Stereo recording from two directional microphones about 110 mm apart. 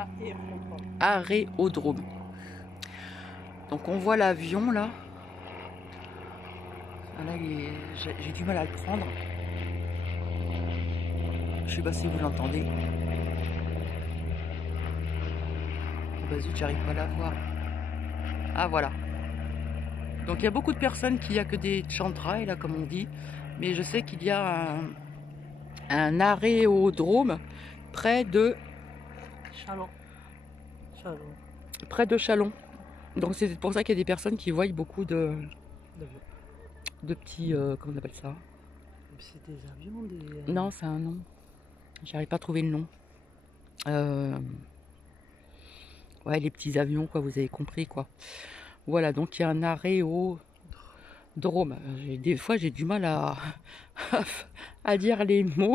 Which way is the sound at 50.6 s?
30° right (ahead or behind).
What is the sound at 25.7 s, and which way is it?
A man's voice, 10° right (ahead or behind).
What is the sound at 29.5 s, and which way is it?
Speech, 50° right (ahead or behind).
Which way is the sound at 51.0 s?
15° right (ahead or behind).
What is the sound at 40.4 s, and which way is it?
Speech, 15° right (ahead or behind).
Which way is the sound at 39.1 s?
40° right (ahead or behind).